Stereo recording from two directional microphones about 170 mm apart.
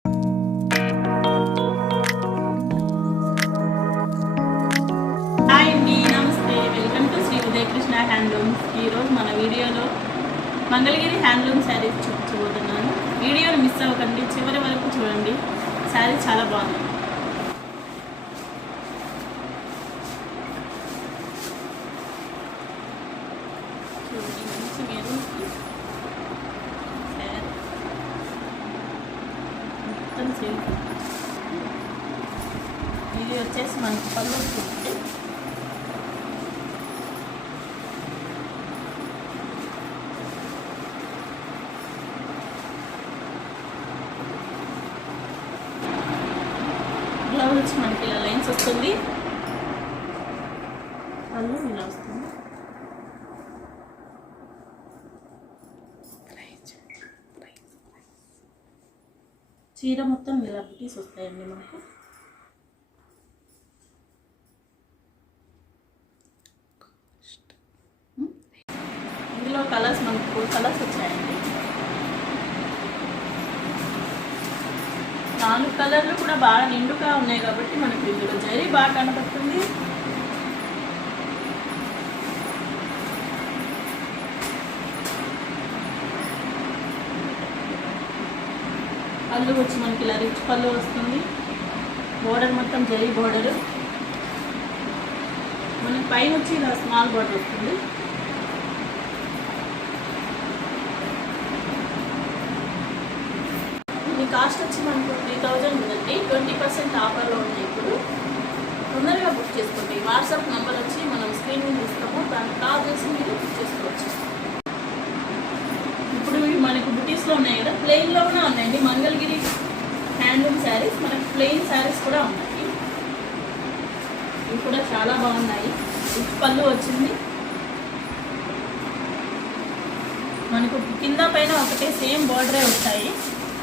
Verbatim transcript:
Hi అండి, నమస్తే. Welcome to Shri Udaya Krishna handlooms. ఈరోజు మన వీడియోలో మంగళగిరి హ్యాండ్లూమ్ శారీస్ చూపించబోతున్నాను. వీడియోని మిస్ అవ్వకండి, చివరి వరకు చూడండి. శారీ చాలా బాగుంది. చూడండి, మంచి మీరు మొత్తం సిల్క్. ఇది వచ్చేసి మనకు పళ్ళు వస్తుంది. బ్లౌజ్ వచ్చి మనకి ఇలా లైన్స్ వస్తుంది. పళ్ళు ఇలా వస్తుంది. చీర మొత్తం ఇలా బుటీస్ వస్తాయండి మనకు. ఇందులో కలర్స్ మనకు ఫోర్ కలర్స్ వచ్చాయండి. నాలుగు కలర్లు కూడా బాగా నిండుగా ఉన్నాయి కాబట్టి మనకి ఇందులో జరీ బాగా కనపడుతుంది. పళ్ళు వచ్చి మనకి ఇలా రిచ్ పళ్ళు వస్తుంది. బోర్డర్ మొత్తం జరీ బోర్డర్. మనకి పైన వచ్చి ఇలా స్మాల్ బోర్డర్ వస్తుంది. ఈ కాస్ట్ వచ్చి మనకు త్రీ థౌజండ్ ఉందండి. ట్వంటీ పర్సెంట్ ఆఫర్లో ఉన్నాయి. ఇప్పుడు తొందరగా బుక్ చేసుకోండి. వాట్సాప్ నెంబర్ వచ్చి మనం స్క్రీన్ మీద ఇస్తాము, దాన్ని కాల్ చేసి మీరు బుక్ చేసుకోవచ్చు. ఇప్పుడు మనకు బుటీస్లో ఉన్నాయి కదా, ప్లెయిన్లో కూడా ఉన్నాయండి. మంగళగిరి హ్యాండ్లూమ్ శారీస్, మనకు ప్లెయిన్ శారీస్ కూడా ఉన్నాయి. ఇవి కూడా చాలా బాగున్నాయి. రిచ్ పళ్ళు వచ్చింది. మనకు కింద పైన ఒకటే సేమ్ బార్డరే వస్తాయి.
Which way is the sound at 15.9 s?
Centre (ahead or behind).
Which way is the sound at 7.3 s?
Centre (ahead or behind).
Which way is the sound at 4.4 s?
Centre (ahead or behind).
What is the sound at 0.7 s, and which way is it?
Music, centre (ahead or behind).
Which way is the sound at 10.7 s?
Centre (ahead or behind).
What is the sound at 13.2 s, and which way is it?
A woman's voice, centre (ahead or behind).